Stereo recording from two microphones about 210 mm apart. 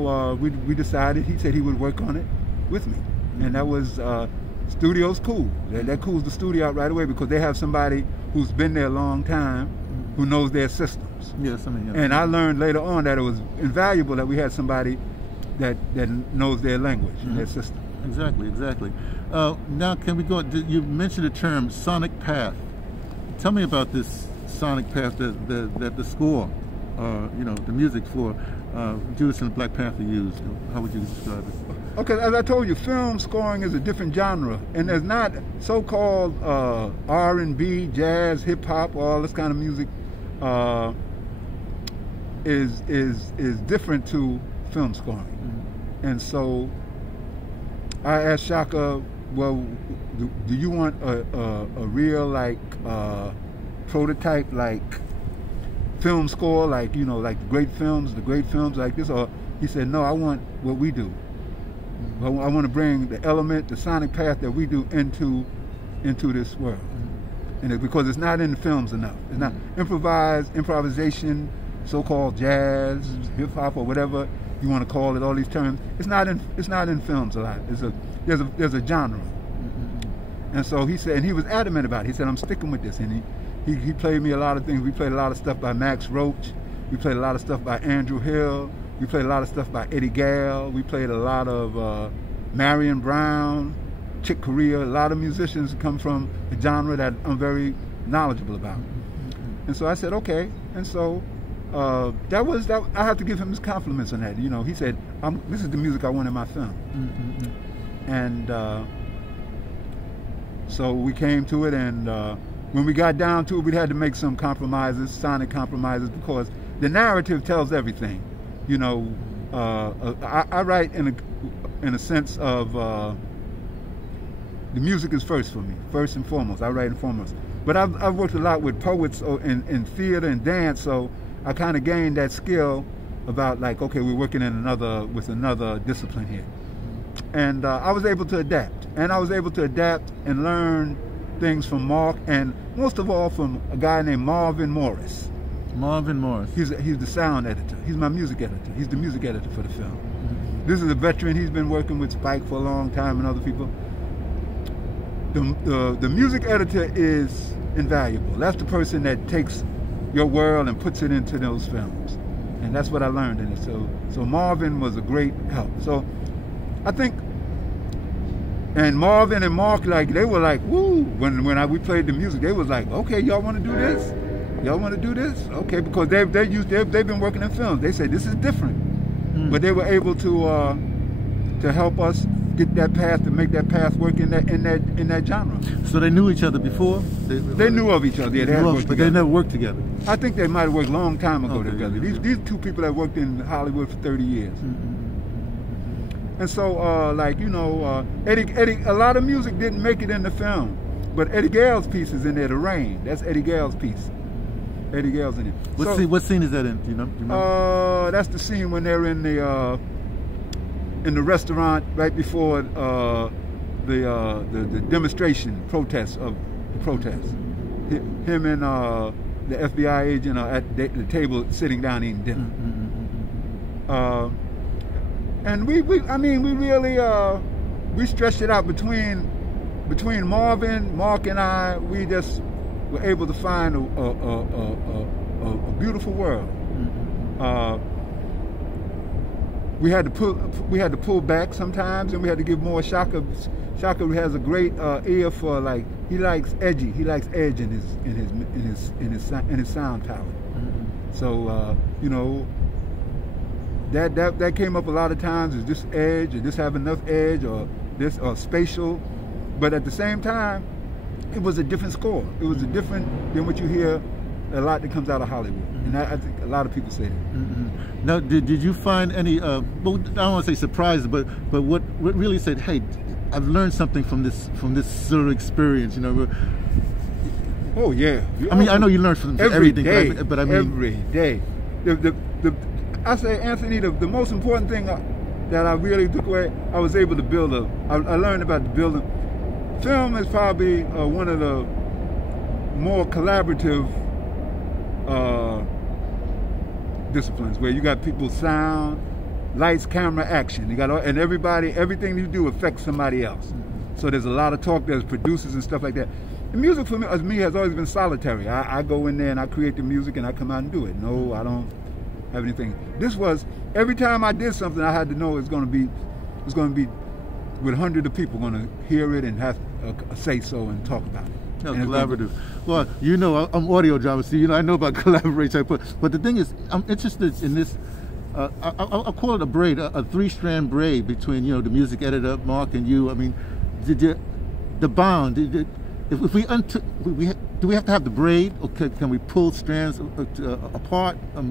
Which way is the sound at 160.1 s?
5° left (ahead or behind).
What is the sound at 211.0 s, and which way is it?
A man's voice, 10° left (ahead or behind).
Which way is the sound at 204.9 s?
5° left (ahead or behind).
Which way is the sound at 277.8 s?
5° left (ahead or behind).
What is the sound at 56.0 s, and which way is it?
Speech, 5° left (ahead or behind).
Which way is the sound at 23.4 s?
5° left (ahead or behind).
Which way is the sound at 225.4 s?
5° left (ahead or behind).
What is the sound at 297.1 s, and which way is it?
A man's voice, 5° left (ahead or behind).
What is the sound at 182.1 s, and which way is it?
Speech, 5° left (ahead or behind).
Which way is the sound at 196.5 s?
5° left (ahead or behind).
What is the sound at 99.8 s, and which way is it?
Speech, 5° left (ahead or behind).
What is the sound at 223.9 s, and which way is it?
A man's voice, 10° left (ahead or behind).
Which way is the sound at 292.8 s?
5° left (ahead or behind).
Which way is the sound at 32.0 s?
5° left (ahead or behind).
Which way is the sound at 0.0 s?
10° left (ahead or behind).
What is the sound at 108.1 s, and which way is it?
Speech, 10° left (ahead or behind).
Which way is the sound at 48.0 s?
5° left (ahead or behind).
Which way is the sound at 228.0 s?
5° left (ahead or behind).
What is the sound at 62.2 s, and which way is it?
Speech, 5° left (ahead or behind).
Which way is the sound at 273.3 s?
5° left (ahead or behind).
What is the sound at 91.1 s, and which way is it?
Speech, 5° left (ahead or behind).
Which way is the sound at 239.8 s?
5° left (ahead or behind).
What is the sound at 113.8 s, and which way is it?
Speech, 5° left (ahead or behind).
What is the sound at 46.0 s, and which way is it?
Speech, 5° left (ahead or behind).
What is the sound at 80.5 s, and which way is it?
Speech, 5° left (ahead or behind).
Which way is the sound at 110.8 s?
5° left (ahead or behind).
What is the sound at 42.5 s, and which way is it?
Speech, 5° left (ahead or behind).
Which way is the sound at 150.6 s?
10° left (ahead or behind).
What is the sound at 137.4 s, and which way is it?
Speech, 10° left (ahead or behind).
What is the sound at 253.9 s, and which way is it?
A man's voice, 10° left (ahead or behind).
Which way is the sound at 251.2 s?
10° left (ahead or behind).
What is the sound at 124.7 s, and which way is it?
Speech, 5° left (ahead or behind).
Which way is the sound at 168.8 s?
5° left (ahead or behind).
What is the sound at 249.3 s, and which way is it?
Speech, 10° left (ahead or behind).